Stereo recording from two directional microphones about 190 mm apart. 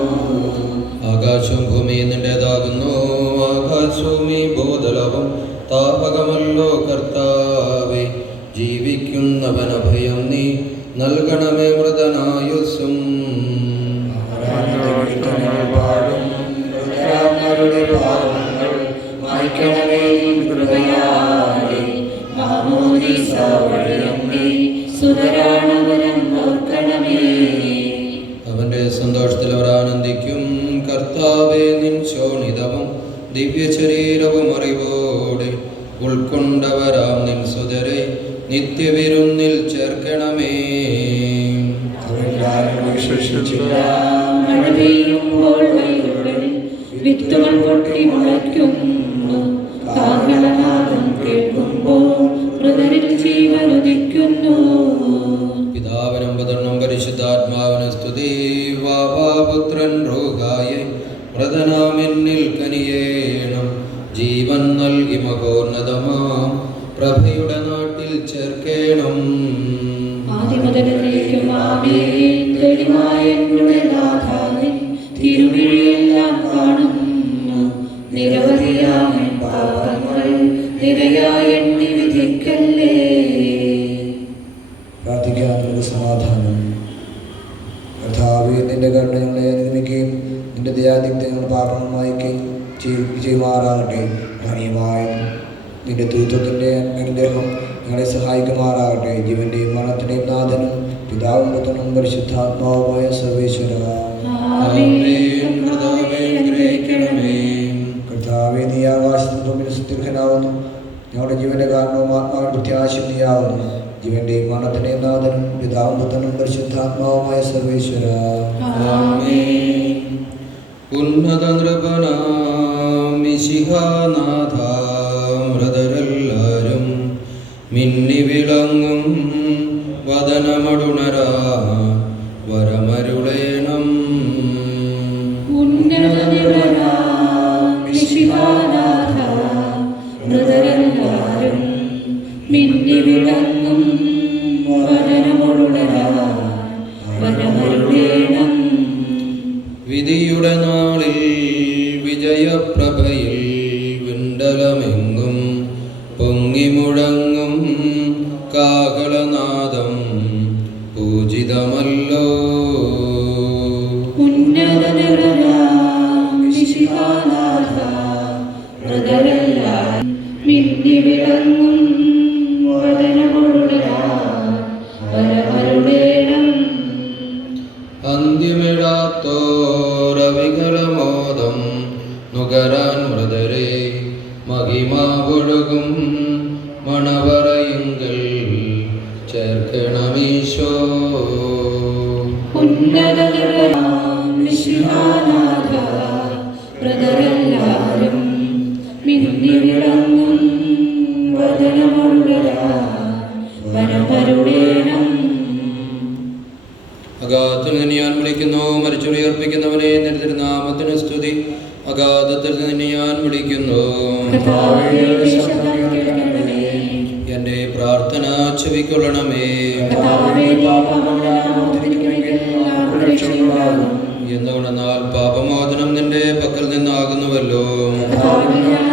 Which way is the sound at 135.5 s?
65° right (ahead or behind).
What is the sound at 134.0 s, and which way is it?
Mantra, 70° right (ahead or behind).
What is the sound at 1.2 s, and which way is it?
Mantra, 70° right (ahead or behind).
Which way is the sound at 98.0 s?
75° right (ahead or behind).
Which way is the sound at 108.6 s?
90° right.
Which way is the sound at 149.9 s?
75° right (ahead or behind).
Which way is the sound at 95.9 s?
75° right (ahead or behind).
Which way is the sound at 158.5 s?
75° right (ahead or behind).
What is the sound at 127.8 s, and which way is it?
Mantra, 85° right.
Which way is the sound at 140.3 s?
70° right (ahead or behind).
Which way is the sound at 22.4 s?
80° right.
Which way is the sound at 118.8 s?
85° right.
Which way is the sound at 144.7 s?
70° right (ahead or behind).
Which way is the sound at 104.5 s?
80° right.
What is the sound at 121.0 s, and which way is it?
Mantra, 75° right (ahead or behind).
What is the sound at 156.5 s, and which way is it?
Mantra, 65° right (ahead or behind).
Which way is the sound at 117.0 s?
90° right.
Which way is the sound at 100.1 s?
75° right (ahead or behind).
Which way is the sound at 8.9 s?
45° right (ahead or behind).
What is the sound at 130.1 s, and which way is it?
Mantra, 80° right.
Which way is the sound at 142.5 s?
70° right (ahead or behind).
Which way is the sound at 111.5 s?
80° right.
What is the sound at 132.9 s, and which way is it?
Mantra, 80° right.